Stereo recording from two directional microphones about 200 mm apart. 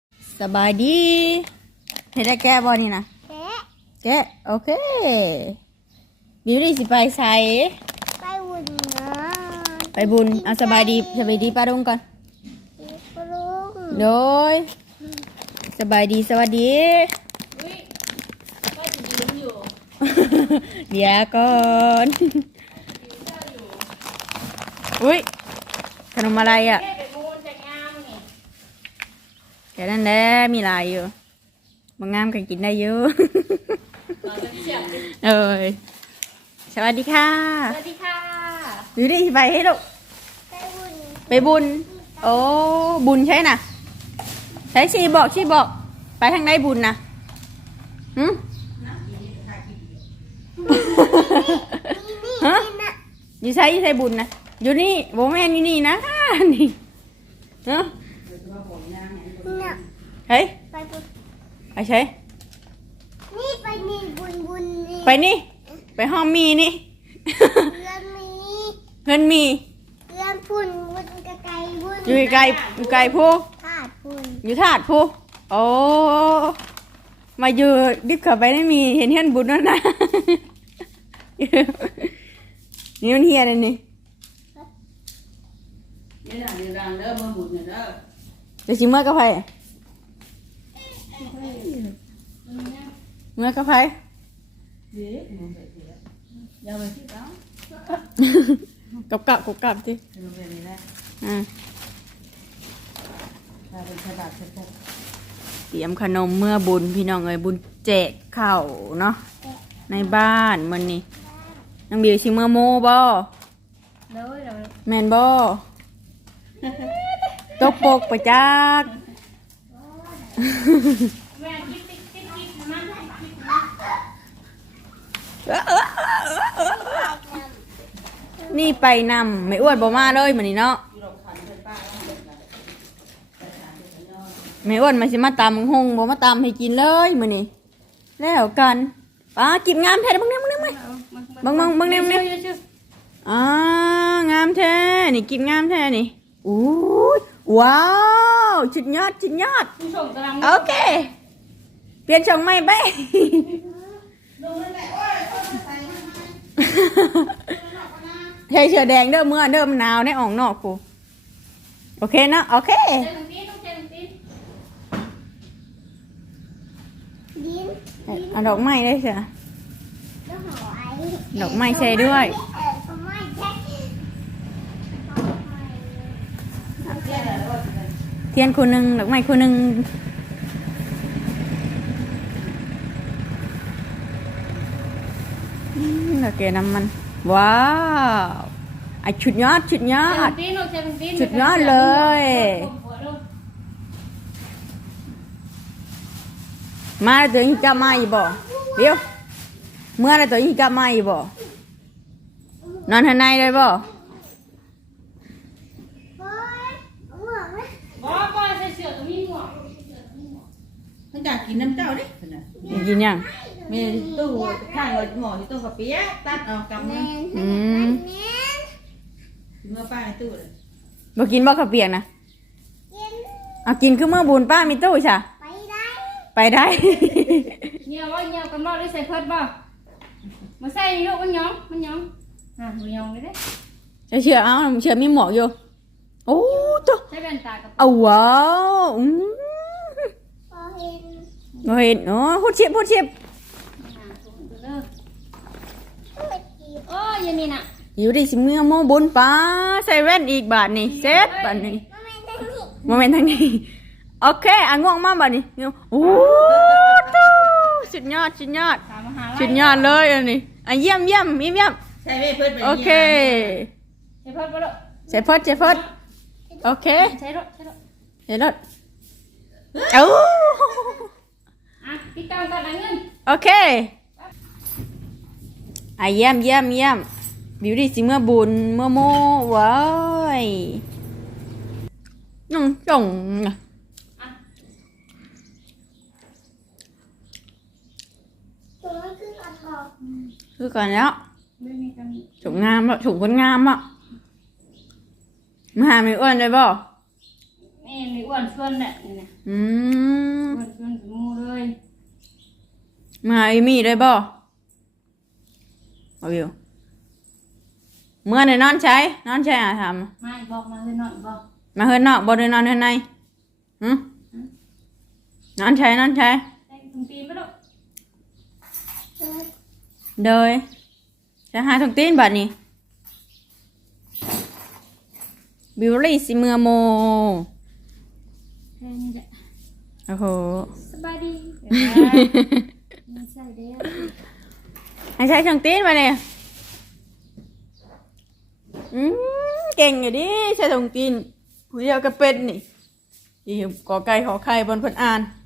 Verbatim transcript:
สบายดีเห็นได้แก้บอนี่นะแกะแกะโอเคบิวตี้สิไปใส่ไปบุญนะไปบุญเอาสบายดีสบายดีป้าดุงก่อนป้าดุงโดยสบายดีสวัสดีป้าจะยืนอยู่เดี๋ยวก่อนอุ้ยขนมอะไรอ่ะแค่นั้นแหละมีลายอยู่บางงามกันกินได้เยอะเอ้ยสวัสดีค่ะสวัสดีค่ะดูดิไปให้ลูกไปบุญโอ้บุญใช่น่ะใช้ชีบอกชีบอกไปทางไหนบุญนะหืมฮะอยู่ใช้อยู่ใช้บุญนะอยู่นี่โบแม่นี่นี่นะนี่เนาะเฮ้ยไปบุญไปใช่นี่ไปนี่บุญบุญนี่ไปนี่ไปห้องมีนี่เพื่อนมีเพื่อนมีเพื่อนพุ่นบุญกระไก่บุญอยู่ไกลอยู่ไกลผู้ถาดพุ่นอยู่ถาดผู้โอ้มาอยู่ดึกเข้าไปไม่มีเห็นเพื่อนบุญนั่นนะนี่มันเฮียเลยนี่นี่แหละเรื่องดังเด้อมาบุญเนี่ยเด้อจะชิมเมื่อกาแฟเมื่อกาแฟกับกับกับกับสิอ่าเตรียมขนมเมื่อบุญพี่น้องเอ้ยบุญแจกข้าวเนาะในบ้านมันนี่น้องบิวชิมเมื่อโมบ่แมนบ่ตกปกไปจักนี่ไปนำไม่อ้วนบ่มาเลยมันนี่เนาะไม่อ้วนมาสิมาตำมึงหงบ่มาตำให้กินเลยมันนี่แล้วกันป้ากินงามแท้บังเนี่ยบังเนี่ยบังบังบังเนี่ยบังเนี่ยอ่างามแท้นี่กินงามแท้นี่อู้ว้าวชุดยอดชุดยอดโอเคเปลี่ยนช่องใหม่ไปใช้เชือแดงเด้อเมื่อเด้อมะนาวในอ่องนอกกูโอเคนะโอเคเอาดอกไม้ได้ใช่ดอกไม้ใส่ด้วย เทียนคนหนึ่งดอกไม้คนหนึ่งโอเคน้ำมันว้าวไอชุดยอดชุดยอดชุดยอดเลยมาแล้วตัวนี้กลับมาอีกบ่เดี๋ยวเมื่อไรตัวนี้กลับมาอีกบ่นอนข้างในเลยบ่มันอยากกินน้ำเจ้าดิกินยังแม่ตู้ข้างรถหมอที่ตู้กระเปี๊ยะตัดเอากำมืออืมเมื่อป้าในตู้เลยบ่กินบ่กระเปียกนะเอากินคือเมื่อบุญป้ามีตู้ใช่ไปได้ไปได้เงี้ยว่าเงี้ยกันรอดได้ใส่เพิดบ่มาใส่ลูกมันยองมันยองอ่ะมันยองเลยเด้เชื่อเอาเชื่อมีหมอกอยู่โอ้ตัวใช้แว่นตากับเอาว้าวอืมโอ้ยโอ้พูดชิบพูดชิบโอ้ยนี่น่ะอยู่ดิสิเมื่อโมบุญป้าใส่แว่นอีกบาทนี่เซฟบาทนี่โมเมนต์ทั้งนี้โอเคอ่ะง่วงมากบาทนี่โอ้ตู้สุดยอดสุดยอดสุดยอดเลยอันนี้อ่ะเยี่ยมเยี่ยมเยี่ยมเยี่ยมโอเคใส่เพิดไปแล้วใส่เพิดใส่เพิดโอเคใส่รถใส่รถใส่รถเอ้าพี่ต้องการเงินโอเคอ่ะเยี่ยมเยี่ยมเยี่ยมบิวดี้สิเมื่อบุญเมื่อโมว้ายน้องจ่องคือก่อนแล้วถุงงามแล้วถุงคนงามอ่ะมาหาไม่อ้วนเลยบ่แม่ไม่อ้วนชวนแหละนี่นะอืมอ้วนชวนมูเลยมาไอมี่ได้บ่เอาอยู่เมื่อไหร่นอนใช้นอนใช้อ่ะทำไม่บอกมาเฮือนนอนบอกมาเฮือนนอกบอกเดินนอนเฮือนในหืมนอนใช้นอนใช้ถุงตีนไม่รู้เดยจะหาถุงตีนบัดนี้บิวลี่สิเมื่อโมโอ้โหสบายดีให้ใช้ช่างตีนมาเนี่ยอืมเก่งอยู่ดิใช้ช่างตีนผู้เดียวก็เป็นนี่ที่ก่อไก่ขอไข่บนพันอ่าน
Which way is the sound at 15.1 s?
45° left (ahead or behind).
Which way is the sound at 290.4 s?
5° left (ahead or behind).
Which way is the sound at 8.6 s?
25° left (ahead or behind).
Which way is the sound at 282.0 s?
5° left (ahead or behind).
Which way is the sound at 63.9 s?
Centre (ahead or behind).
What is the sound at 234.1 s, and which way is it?
A woman's voice, 20° left (ahead or behind).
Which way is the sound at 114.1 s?
Centre (ahead or behind).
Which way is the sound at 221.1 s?
10° left (ahead or behind).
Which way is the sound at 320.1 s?
5° right (ahead or behind).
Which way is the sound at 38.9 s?
15° left (ahead or behind).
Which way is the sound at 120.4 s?
15° left (ahead or behind).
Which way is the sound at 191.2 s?
10° left (ahead or behind).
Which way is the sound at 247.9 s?
15° left (ahead or behind).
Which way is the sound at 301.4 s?
5° left (ahead or behind).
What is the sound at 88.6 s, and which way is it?
A woman's voice, 15° left (ahead or behind).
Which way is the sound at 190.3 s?
5° right (ahead or behind).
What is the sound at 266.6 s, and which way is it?
A woman's voice, 20° left (ahead or behind).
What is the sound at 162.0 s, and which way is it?
A woman's voice, 10° left (ahead or behind).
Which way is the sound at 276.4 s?
Centre (ahead or behind).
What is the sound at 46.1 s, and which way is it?
A woman's voice, 5° right (ahead or behind).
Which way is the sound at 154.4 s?
20° right (ahead or behind).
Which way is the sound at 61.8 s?
Centre (ahead or behind).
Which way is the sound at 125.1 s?
Centre (ahead or behind).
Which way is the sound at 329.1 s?
20° left (ahead or behind).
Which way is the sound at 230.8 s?
10° left (ahead or behind).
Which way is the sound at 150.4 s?
5° left (ahead or behind).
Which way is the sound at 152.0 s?
10° left (ahead or behind).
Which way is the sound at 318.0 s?
15° left (ahead or behind).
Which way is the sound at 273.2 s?
Centre (ahead or behind).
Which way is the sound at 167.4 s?
50° right (ahead or behind).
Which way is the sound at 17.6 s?
40° left (ahead or behind).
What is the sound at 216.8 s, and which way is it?
Female singing, 40° left (ahead or behind).